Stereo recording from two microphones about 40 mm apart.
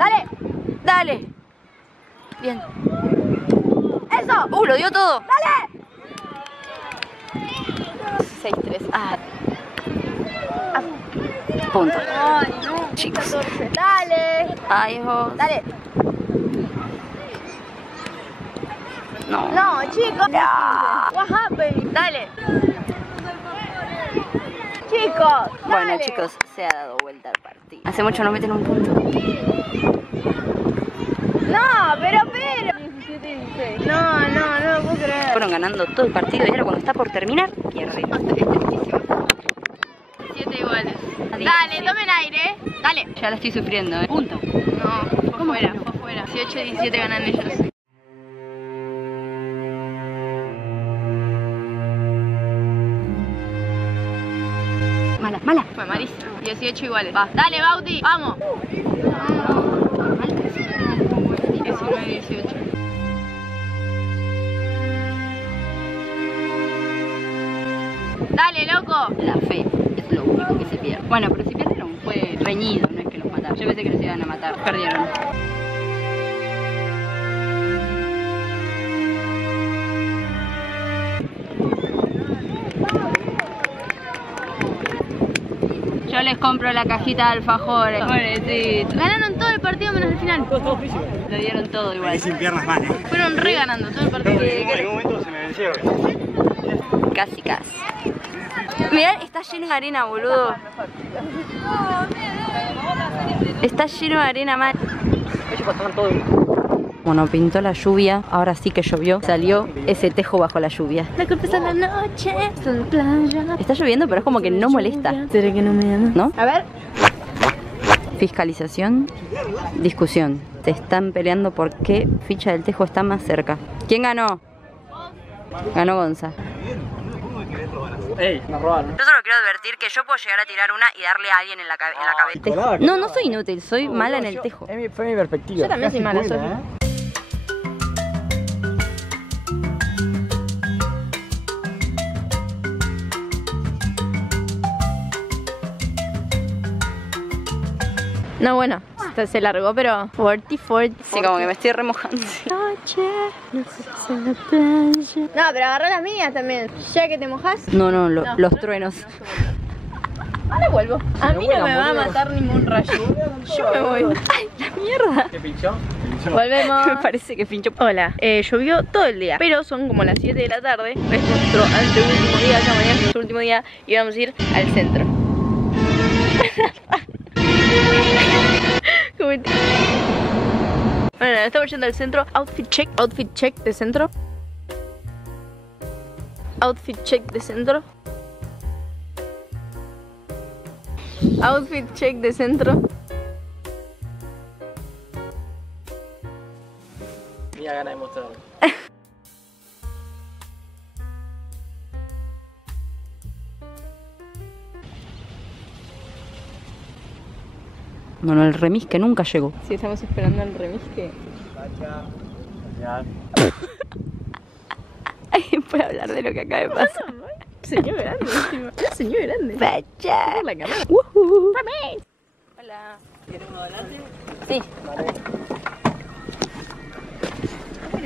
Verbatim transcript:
Dale, dale. Bien. ¡Eso! ¡Uh, lo dio todo! ¡Dale! seis tres. Ah. ah. Punto. Ay, no. Chicos. catorce. Dale. Ay, vos. Dale. No. No, chicos. No. What happened? Dale. Chicos. Bueno, dale. Chicos, se ha dado vuelta al partido. Hace mucho no meten un punto. No, pero, pero. diecisiete dieciséis. No, no, no lo puedo creer. Fueron ganando todo el partido y ahora cuando está por terminar, pierde. siete iguales. Dale, tomen aire. Dale. Ya la estoy sufriendo, ¿eh? Punto. No, fue fuera, fue fuera. dieciocho diecisiete ganan ellos. Mala, mala. Fue malísimo. dieciocho iguales. Va. Dale, Bauti. Vamos. diecinueve dieciocho. Dale, loco. La fe es lo único que se pierde. Bueno, pero si perdieron fue reñido, no es que los mataron. Yo pensé que los iban a matar. Perdieron. Yo les compro la cajita de alfajores. Pobrecito. Ganaron todo el partido menos el final. Lo dieron todo igual. Sin piernas más, ¿eh? Fueron re ganando todo el partido. En algún momento se me venció. Casi, casi. Mirá, está lleno de arena, boludo. Está lleno de arena mal. Ellos pasaban todo. Bueno, pintó la lluvia, ahora sí que llovió. Salió ese tejo bajo la lluvia. La culpa es en la noche, sol, playa. Está lloviendo, pero es como que no molesta. ¿Será que no me llama? ¿No? A ver. Fiscalización, discusión. Se están peleando por qué ficha del tejo está más cerca. ¿Quién ganó? Ganó Gonza. Ey, nos robaron. Yo solo quiero advertir que yo puedo llegar a tirar una y darle a alguien en la, cabe en la cabeza. No, no soy inútil, soy no, mala no, en el yo, tejo. Es mi, fue mi perspectiva. Yo también soy mala, soy. ¿eh? No, bueno, se largó, pero cuarenta cuarenta. Sí, como que me estoy remojando. No, pero agarró las mías también. ¿Ya que te mojas? No, no, lo, no. los truenos. Ahora vuelvo. A mí no me va a matar ningún rayo. Yo me voy. ¡Ay, la mierda! ¿Qué pinchó? Volvemos. Me parece que pinchó. Hola, eh, llovió todo el día, pero son como las siete de la tarde. Es nuestro anteúltimo día, ya mañana es nuestro último día y vamos a ir al centro. Bueno, estamos yendo al centro. Outfit check, outfit check de centro. Outfit check de centro. Outfit check de centro. Mira, gana de mostrarlo. Bueno, el remis que nunca llegó. Sí, estamos esperando el remis que... ¿Alguien puede hablar de lo que acaba de pasar? Señor grande, encima. Señor grande. Pacha. Por la cámara. Uh-huh. Hola. ¿Quieres modelarte? Sí. Vale.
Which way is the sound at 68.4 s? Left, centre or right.
Centre.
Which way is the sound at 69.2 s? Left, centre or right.
Centre.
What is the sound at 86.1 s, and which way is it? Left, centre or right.
Speech, centre.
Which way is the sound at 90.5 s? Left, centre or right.
Right.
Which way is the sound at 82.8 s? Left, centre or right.
Right.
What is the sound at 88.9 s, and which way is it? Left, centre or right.
Speech, centre.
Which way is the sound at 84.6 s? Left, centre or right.
Right.